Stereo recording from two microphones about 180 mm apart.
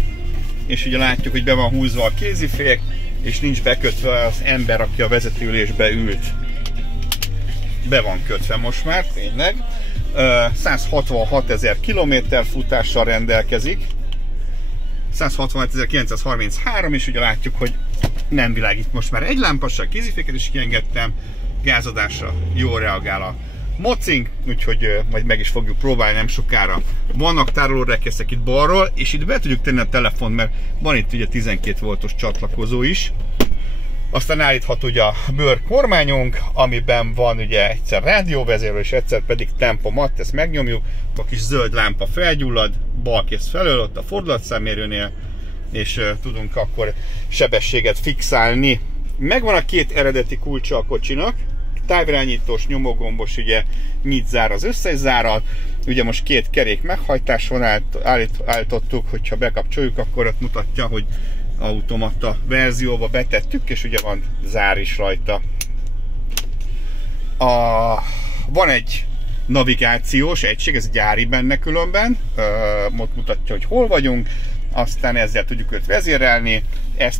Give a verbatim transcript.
és ugye látjuk, hogy be van húzva a kézifék, és nincs bekötve az ember, aki a vezetőülésbe ült. Be van kötve most már, tényleg. száz hatvanhatezer kilométer futással rendelkezik. száz hatvanhatezer-kilencszázharminchárom, és ugye látjuk, hogy nem világít most már egy lámpassal, kéziféket is kiengedtem, gázadásra jól reagál a mocing, úgyhogy majd meg is fogjuk próbálni nem sokára. Vannak tárolórekeszek itt balról, és itt be tudjuk tenni a telefont, mert van itt ugye tizenkét voltos csatlakozó is. Aztán állítható ugye a bőr kormányunk, amiben van ugye egyszer rádióvezérlő, és egyszer pedig tempomat, ezt megnyomjuk, a kis zöld lámpa felgyullad, balkész felől, ott a fordulatszámmérőnél, és uh, tudunk akkor sebességet fixálni. Megvan a két eredeti kulcsa a kocsinak, távirányítós, nyomógombos, ugye nyit-zár az összes zárat, ugye most két kerék meghajtáson állít, állítottuk, hogyha bekapcsoljuk, akkor ott mutatja, hogy automata verzióba betettük, és ugye van zár is rajta. A, van egy navigációs egység, ez gyári benne különben, ott mutatja, hogy hol vagyunk, aztán ezzel tudjuk őt vezérelni, ezt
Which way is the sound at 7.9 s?
15° left (ahead or behind).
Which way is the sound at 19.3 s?
15° left (ahead or behind).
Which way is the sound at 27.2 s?
10° left (ahead or behind).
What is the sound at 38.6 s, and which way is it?
Speech, 5° left (ahead or behind).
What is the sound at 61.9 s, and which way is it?
Speech, 5° left (ahead or behind).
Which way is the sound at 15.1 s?
15° left (ahead or behind).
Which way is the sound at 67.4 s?
15° left (ahead or behind).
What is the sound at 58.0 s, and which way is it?
Speech, centre (ahead or behind).